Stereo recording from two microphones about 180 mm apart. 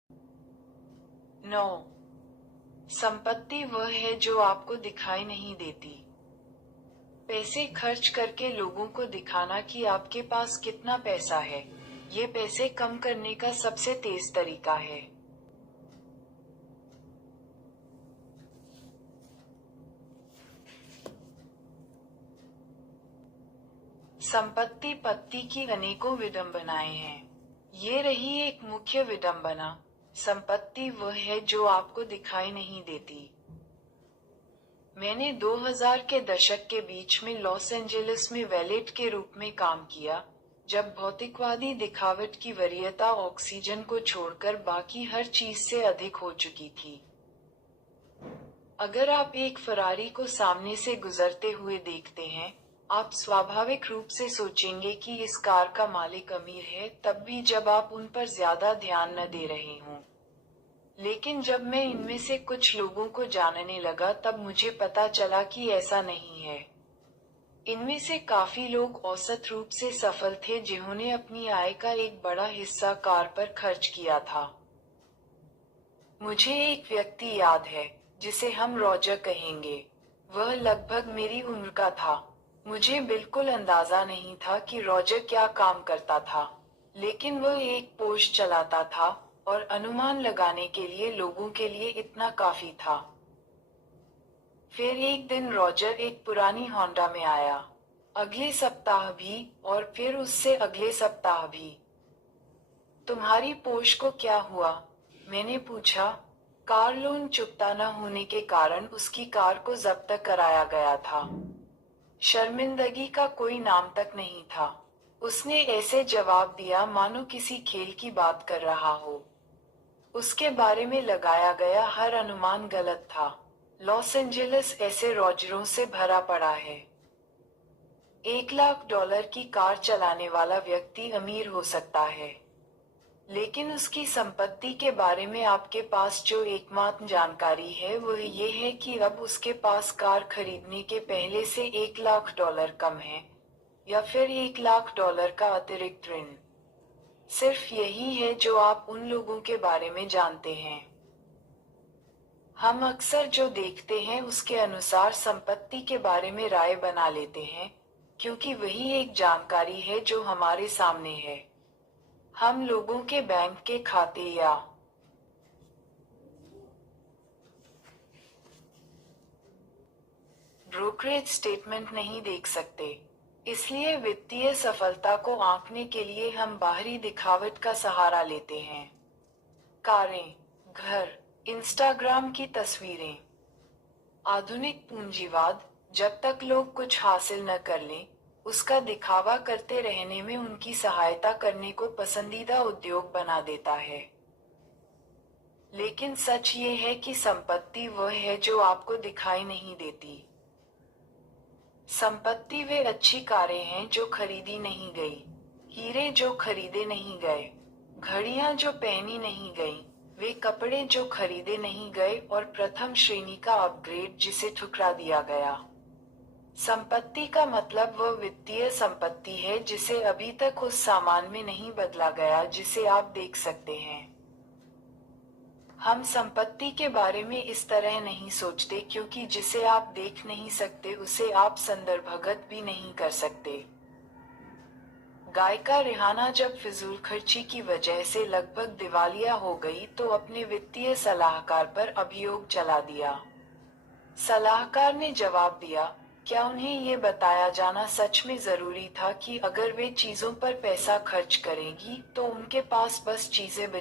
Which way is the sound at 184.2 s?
15° left (ahead or behind).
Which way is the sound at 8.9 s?
15° left (ahead or behind).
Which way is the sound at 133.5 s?
15° left (ahead or behind).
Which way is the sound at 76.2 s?
10° left (ahead or behind).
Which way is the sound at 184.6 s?
15° left (ahead or behind).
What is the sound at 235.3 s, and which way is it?
A woman's voice, 15° left (ahead or behind).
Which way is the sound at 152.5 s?
15° left (ahead or behind).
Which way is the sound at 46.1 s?
15° left (ahead or behind).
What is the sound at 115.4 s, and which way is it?
A woman's voice, 15° left (ahead or behind).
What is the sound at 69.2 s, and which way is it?
Speech, 15° left (ahead or behind).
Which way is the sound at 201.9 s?
15° left (ahead or behind).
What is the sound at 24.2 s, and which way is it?
Speech, 15° left (ahead or behind).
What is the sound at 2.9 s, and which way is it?
A woman's voice, 15° left (ahead or behind).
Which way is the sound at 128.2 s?
15° left (ahead or behind).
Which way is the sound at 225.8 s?
15° left (ahead or behind).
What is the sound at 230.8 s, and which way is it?
A woman's voice, 15° left (ahead or behind).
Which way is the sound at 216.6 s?
15° left (ahead or behind).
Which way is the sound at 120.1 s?
15° left (ahead or behind).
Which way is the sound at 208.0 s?
15° left (ahead or behind).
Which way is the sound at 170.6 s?
15° left (ahead or behind).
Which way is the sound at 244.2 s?
15° left (ahead or behind).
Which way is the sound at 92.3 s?
15° left (ahead or behind).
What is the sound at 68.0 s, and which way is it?
A woman's voice, 15° left (ahead or behind).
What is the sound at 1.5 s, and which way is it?
A woman's voice, 15° left (ahead or behind).